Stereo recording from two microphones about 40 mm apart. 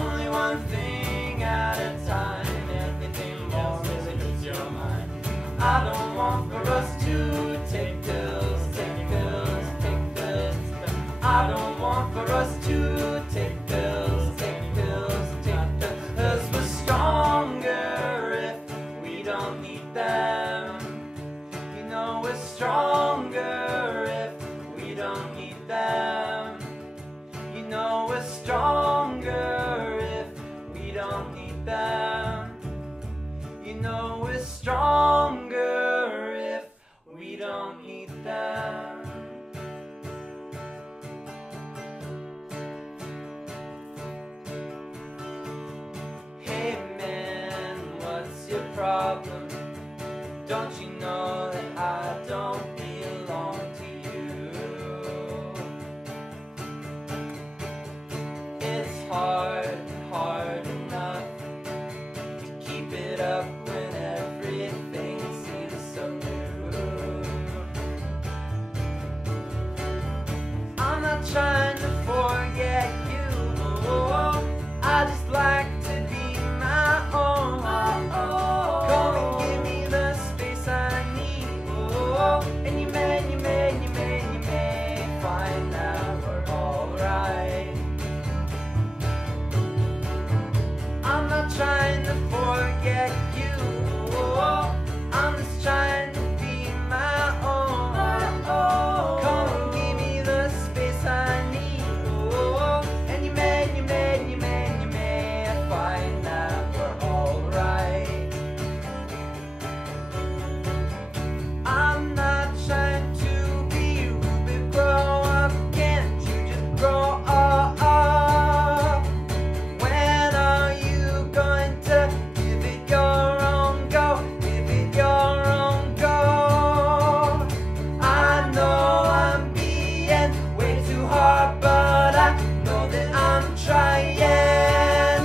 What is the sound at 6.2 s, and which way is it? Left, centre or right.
Music, centre.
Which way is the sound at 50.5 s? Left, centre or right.
Centre.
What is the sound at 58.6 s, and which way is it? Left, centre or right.
Music, centre.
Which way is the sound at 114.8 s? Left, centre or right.
Centre.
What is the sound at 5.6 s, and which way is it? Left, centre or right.
Music, centre.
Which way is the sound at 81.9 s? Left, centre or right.
Centre.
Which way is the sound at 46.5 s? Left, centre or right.
Centre.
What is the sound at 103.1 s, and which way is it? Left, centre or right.
Music, centre.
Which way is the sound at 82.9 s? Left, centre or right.
Centre.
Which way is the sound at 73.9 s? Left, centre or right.
Centre.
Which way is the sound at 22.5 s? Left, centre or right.
Centre.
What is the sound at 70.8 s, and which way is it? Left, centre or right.
Music, centre.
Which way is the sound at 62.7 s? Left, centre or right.
Centre.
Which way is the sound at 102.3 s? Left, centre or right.
Centre.